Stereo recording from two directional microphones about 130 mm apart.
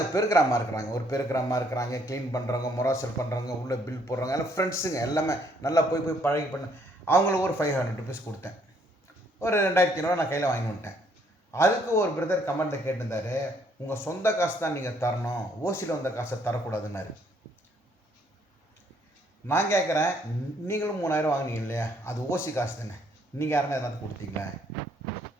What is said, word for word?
பெருக்கிராமா இருக்கிறாங்க, ஒரு பெருக்கிராமா இருக்கிறாங்க, க்ளீன் பண்ணுறவங்க, மொராசல் பண்ணுறவங்க, உள்ளே பில் போடுறவங்க, எல்லாம் ஃப்ரெண்ட்ஸுங்க எல்லாமே நல்லா போய் போய் பழகி பண்ண. அவங்களுக்கு ஒரு ஃபைவ் ஹண்ட்ரட் ருபீஸ் கொடுத்தேன். ஒரு ரெண்டாயிரத்தி ஐநூறுவா நான் கையில் வாங்கி விட்டேன். அதுக்கு ஒரு பிரதர் கமெண்ட்டில் கேட்டிருந்தார், உங்கள் சொந்த காசு தான் நீங்கள் தரணும், ஓசியில் வந்த காசை தரக்கூடாதுன்னாரு. நான் கேட்குறேன், நீங்களும் மூணாயிரம் வாங்கினீங்க இல்லையா, அது ஓசி காசு தானே, நீங்கள் யாருன்னா எதாவது கொடுத்தீங்களா?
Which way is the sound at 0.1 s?
25° left (ahead or behind).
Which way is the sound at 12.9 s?
20° left (ahead or behind).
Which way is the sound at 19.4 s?
20° left (ahead or behind).